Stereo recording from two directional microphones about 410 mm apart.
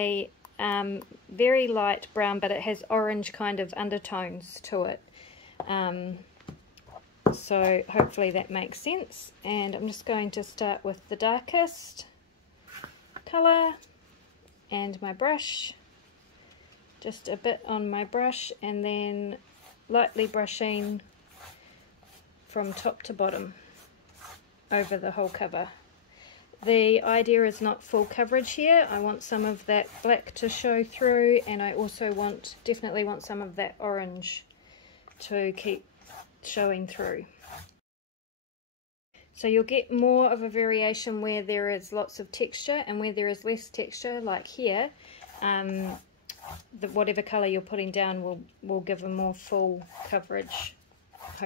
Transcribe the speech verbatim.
a um, very light brown, but it has orange kind of undertones to it. Um, so hopefully that makes sense. And I'm just going to start with the darkest colour and my brush, just a bit on my brush, and then lightly brushing from top to bottom over the whole cover. The idea is not full coverage here. I want some of that black to show through, and I also want, definitely want some of that orange to keep showing through. So you'll get more of a variation where there is lots of texture, and where there is less texture, like here, um, the, whatever colour you're putting down will, will give a more full coverage.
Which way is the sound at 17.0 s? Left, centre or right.
Centre.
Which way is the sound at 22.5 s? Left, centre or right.
Centre.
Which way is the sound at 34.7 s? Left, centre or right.
Centre.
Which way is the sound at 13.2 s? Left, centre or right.
Centre.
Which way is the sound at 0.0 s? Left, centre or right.
Centre.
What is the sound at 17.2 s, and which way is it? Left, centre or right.
Speech, centre.